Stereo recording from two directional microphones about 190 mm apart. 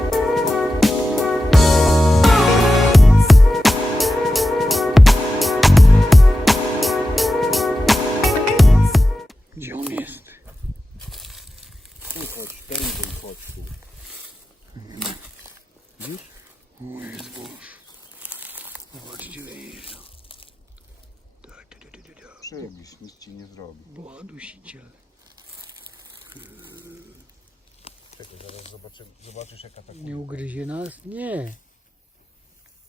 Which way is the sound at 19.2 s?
10° right (ahead or behind).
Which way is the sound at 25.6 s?
15° right (ahead or behind).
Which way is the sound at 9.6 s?
10° right (ahead or behind).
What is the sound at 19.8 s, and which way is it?
Crunch, 30° left (ahead or behind).